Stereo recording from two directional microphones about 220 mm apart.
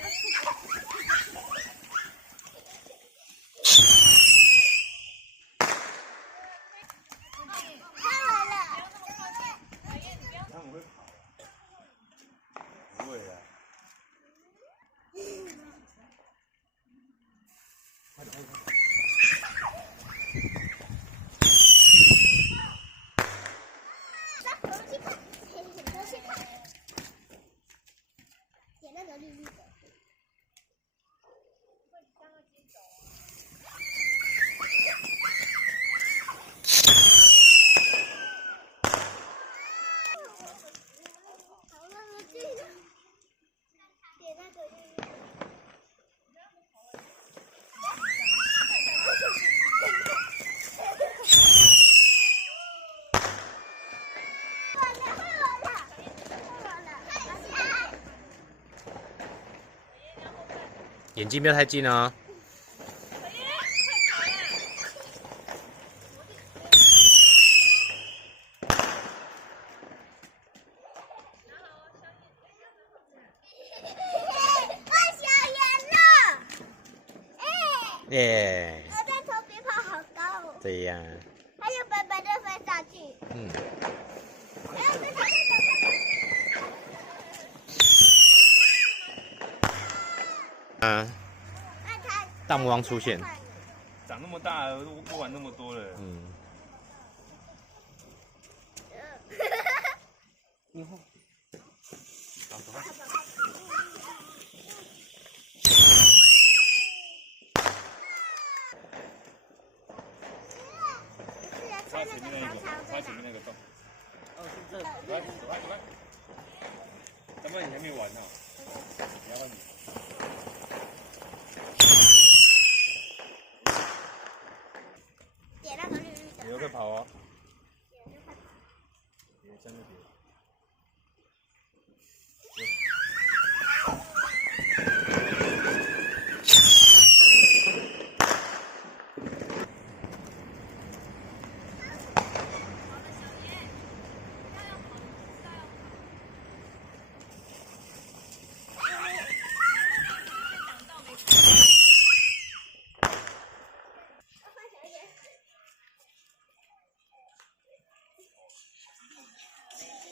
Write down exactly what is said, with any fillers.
眼睛不要太近哦。耶！我的头比跑好高哦。对呀。还有白白的飞上去。嗯。还有飞上去。 啊！大魔王出现，长那么大了，都不玩那么多了。嗯。以后。走走吧。抓前面那个，抓前面那个洞。哦，是这。走来，走来，走来。要不然你还没完呢，你要不然你。 你又会跑哦！别真的别。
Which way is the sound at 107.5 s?
Centre (ahead or behind).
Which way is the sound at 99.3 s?
Centre (ahead or behind).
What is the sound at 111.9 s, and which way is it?
Speech, 30° right (ahead or behind).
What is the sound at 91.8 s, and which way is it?
Children playing, centre (ahead or behind).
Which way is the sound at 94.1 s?
5° right (ahead or behind).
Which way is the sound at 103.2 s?
30° right (ahead or behind).